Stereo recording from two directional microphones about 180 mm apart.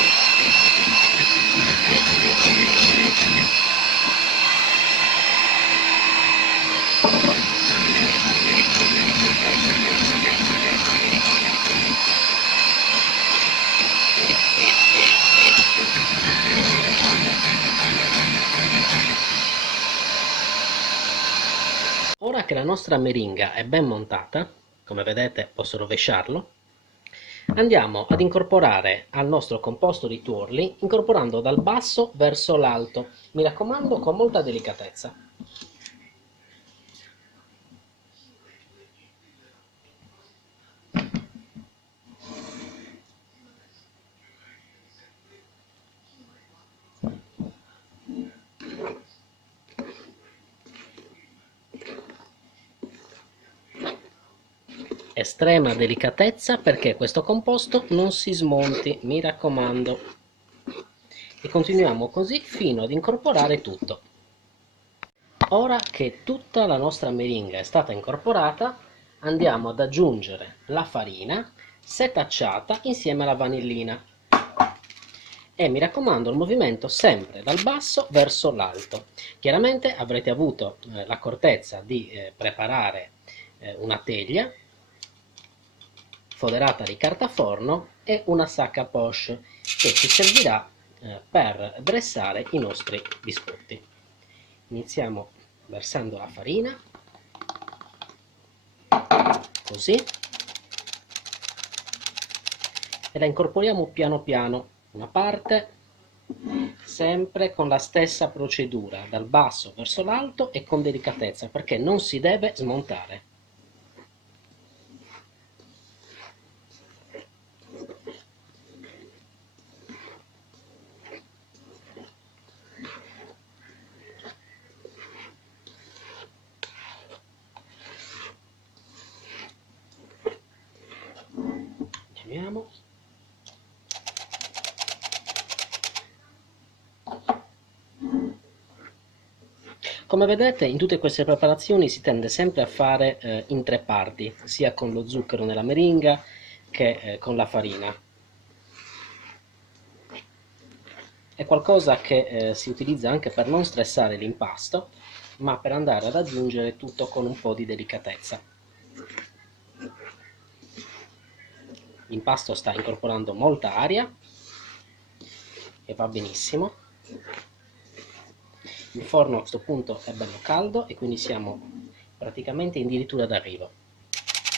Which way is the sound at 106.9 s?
35° right (ahead or behind).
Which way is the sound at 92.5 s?
30° right (ahead or behind).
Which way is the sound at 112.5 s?
40° right (ahead or behind).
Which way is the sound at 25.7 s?
65° right (ahead or behind).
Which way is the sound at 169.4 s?
40° right (ahead or behind).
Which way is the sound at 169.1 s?
55° right (ahead or behind).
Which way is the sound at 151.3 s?
45° right (ahead or behind).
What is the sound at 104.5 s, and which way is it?
Speech, 35° right (ahead or behind).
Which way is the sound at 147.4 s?
60° right (ahead or behind).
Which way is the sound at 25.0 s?
75° right (ahead or behind).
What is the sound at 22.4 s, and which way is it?
Speech, 35° right (ahead or behind).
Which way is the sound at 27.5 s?
40° right (ahead or behind).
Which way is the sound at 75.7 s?
40° right (ahead or behind).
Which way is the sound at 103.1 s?
40° right (ahead or behind).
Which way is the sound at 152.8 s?
45° right (ahead or behind).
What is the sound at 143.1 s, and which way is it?
Speech, 70° right (ahead or behind).